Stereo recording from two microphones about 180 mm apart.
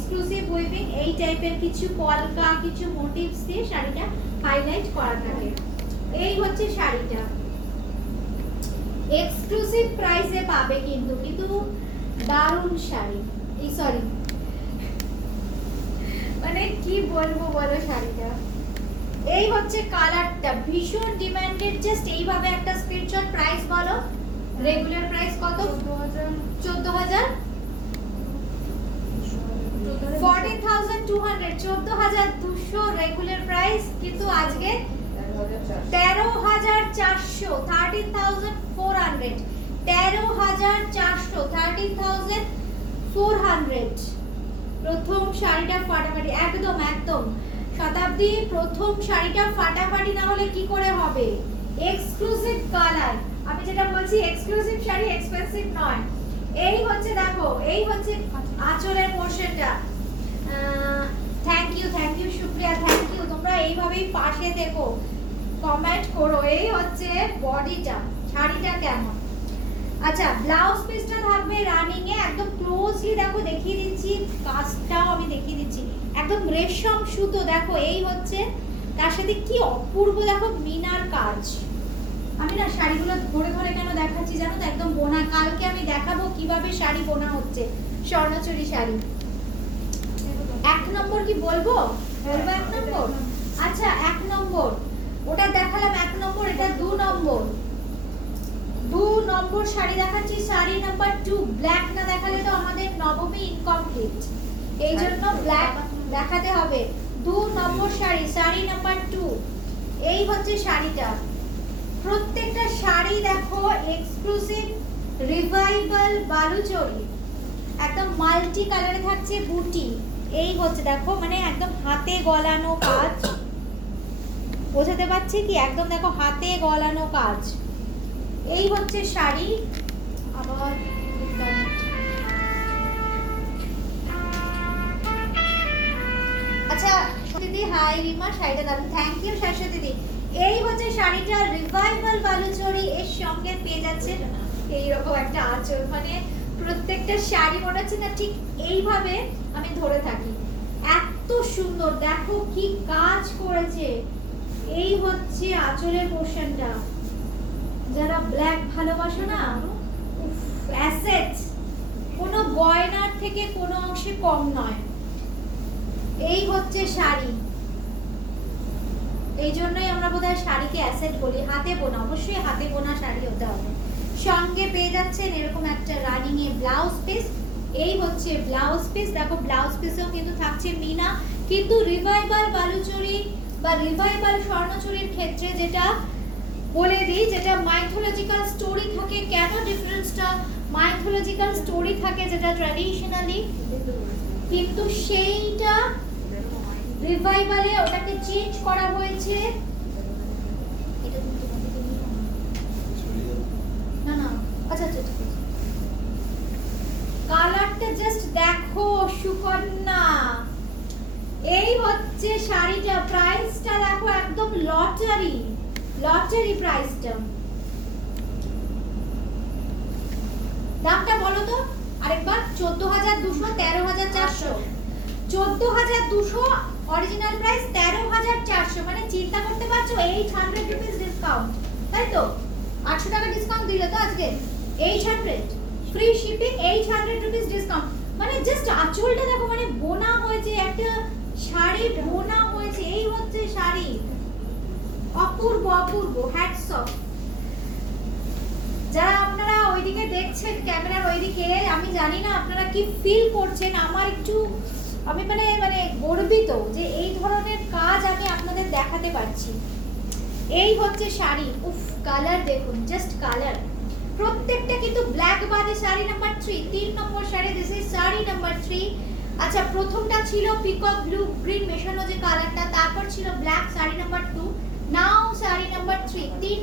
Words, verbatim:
Exclusive weaving এই টাইপের কিছু কলকা কিছু মোটিভস দিয়ে শাড়িটা হাইলাইট করা থাকে। এই হচ্ছে শাড়িটা, এক্সক্লুসিভ প্রাইসে পাবে কিন্তু কিন্তু দারুণ শাড়ি। এই সরি মানে কি বলবো বলো শাড়িটা। এই হচ্ছে কালারটা, ভীষণ ডিমান্ডেড। জাস্ট এইভাবে একটা স্ক্রিনশট। প্রাইস বলো, রেগুলার প্রাইস কত? চোদ্দ হাজার চোদ্দ হাজার দুশো চোদ্দ হাজার দুশো রেগুলার প্রাইস, কিন্তু আজকে তেরো হাজার চারশো থার্টিন থাউজেন্ড ফোর হান্ড্রেড তেরো হাজার চারশো থার্টিন থাউজেন্ড ফোর হান্ড্রেড। প্রথম শাড়িটা ফাটাফাটি, একদম একদম শতাব্দী প্রথম শাড়িটা ফাটাফাটি না হলে কি করে হবে? এক্সক্লুসিভ কালার, আমি যেটা বলছি এক্সক্লুসিভ শাড়ি এক্সপেন্সিভ নয়। এই হচ্ছে দেখো, এই হচ্ছে আঁচলের পোরশনটা। থ্যাংক ইউ থ্যাংক ইউ শুক্রিয়া, থ্যাংক ইউ। তোমরা এইভাবেই পাশে দেখো, কমেন্ট করো। এই হচ্ছে বডিটা, শাড়িটা কেমন? আচ্ছা, ব্লাউজ পিসটা থাকবে রানিং এ, একদম ক্লোজলি দেখো, দেখিয়ে দিচ্ছি কাজটাও আমি দেখিয়ে দিচ্ছি। একদম রেশম সুতো দেখো, এই হচ্ছে তার সাথে কি অপূর্ব দেখো মিনার কাজ। আমি না শাড়িগুলো ধরে ধরে কেন দেখাচ্ছি জানো তো, একদম বোনা। কালকে আমি দেখাবো কিভাবে শাড়ি বোনা হচ্ছে, স্বর্ণচুরি শাড়ি। এক নম্বর কি বলবো? বলবো এক নম্বর। আচ্ছা, এক নম্বর ওটা দেখালাম, এক নম্বর। এটা দু নম্বর, দু নম্বর শাড়ি দেখাচ্ছি, শাড়ি নাম্বার টু। ব্ল্যাক না দেখালে তো আমাদের নবমী ইনকমপ্লিট, এই জন্য ব্ল্যাক দেখাতে হবে। দু নম্বর শাড়ি, শাড়ি নাম্বার টু। এই হচ্ছে শাড়িটা। প্রত্যেকটা শাড়ি দেখো এক্সক্লুসিভ রিভাইভাল বালুচরি, একদম মাল্টি কালারে থাকছে বুটি। এই হচ্ছে দেখো, মানে একদম হাতে গলানো কাজ, বোঝাতে পারছি কি? একদম দেখো হাতে গলানো কাজ। এই হচ্ছে শাড়ি। আবার আচ্ছা দিদি, হাই রিমা, শাড়িটা দারুণ, থ্যাংক ইউ শাশ্বতী দিদি। এই হচ্ছে শাড়িটা, রিভাইভাল বালুচরি, এর সঙ্গে পেয়ে যাচ্ছে এইরকম একটা আঁচল। মানে প্রত্যেকটা শাড়ি মনে হচ্ছে না ঠিক এইভাবে আমি ধরে থাকি, এত সুন্দর। দেখো কি কাজ করেছে। এই হচ্ছে আঁচলের পোরশনটা। যারা ব্ল্যাক ভালোবাসো না, অ্যাসেট, কোনো গয়নার থেকে কোনো অংশে কম নয়। এই হচ্ছে শাড়ি, এই জন্যই আমরা বোধহয় শাড়িকে অ্যাসেট বলি। হাতে বোনা, অবশ্যই হাতে বোনা শাড়ি হতে হবে। সঙ্গে পেয়ে যাচ্ছেন এরকম একটা রানিং এ ব্লাউজ পিস। এই হচ্ছে ব্লাউজ পিস, দেখো ব্লাউজ পিসেও কিন্তু থাকছে মিনা, কিন্তু রিভাইভাল বালুচরি বা রিভাইভাল স্বর্ণচুরির ক্ষেত্রে যেটা বলে দিই, যেটা মাইথোলজিক্যাল স্টোরি থাকে। কেন ডিফারেন্সটা? মাইথোলজিক্যাল স্টোরি থাকে যেটা ট্র্যাডিশনালি, কিন্তু সেইটা রিভাইভালে ওটাকে চেঞ্জ করা হয়েছে। না না আচ্ছা আচ্ছা ঠিক আছে। কালারটা জাস্ট দেখো সুকন্যা। এই হচ্ছে শাড়িটা, প্রাইসটা দেখো একদম লটারি, লটারি প্রাইসটা। দামটা বলো তো আরেকবার। চোদ্দ হাজার দুশো, তেরো হাজার চারশো। চোদ্দ হাজার দুশো অরিজিনাল প্রাইস, তেরো হাজার চারশো। মানে চিন্তা করতে পারছো, এইট হান্ড্রেড রুপিস ডিসকাউন্ট, তাই তো? আটশো টাকা ডিসকাউন্ট দিলে তো আজকে। Eight hundred free shipping, eight hundred rupees discount. মানে জাস্ট আঁচলটা দেখো, মানে বোনা হয়েছে, একটা শাড়ি বোনা হয়েছে। এই হচ্ছে শাড়ি, অপূর্ব অপূর্ব, হ্যাটস অফ। যারা আপনারা ওইদিকে দেখছেন ক্যামেরার ওইদিকে, আমি জানি না আপনারা কি ফিল করছেন। আমার একটু আমি মানে মানে গর্বিত যে এই ধরনের কাজ আমি আপনাদের দেখাতে পারছি। এই হচ্ছে শাড়ি। উফ, কালার দেখুন, জাস্ট কালার। প্রত্যেকটা কিন্তু ব্ল্যাক বাদে শাড়ি নাম্বার থ্রি, তিন নম্বর sari, this is sari number three. আচ্ছা, প্রথমটা ছিল পিকক ব্লু গ্রিন মেশানো যে কালারটা, তারপর ছিল ব্ল্যাক, শাড়ি নাম্বার টু। নাও শাড়ি নাম্বার থ্রি, তিন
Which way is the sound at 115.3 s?
15° left (ahead or behind).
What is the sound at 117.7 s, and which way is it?
A child's voice, 20° left (ahead or behind).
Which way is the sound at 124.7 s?
40° left (ahead or behind).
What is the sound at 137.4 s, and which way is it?
Speech, 25° left (ahead or behind).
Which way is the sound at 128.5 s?
15° left (ahead or behind).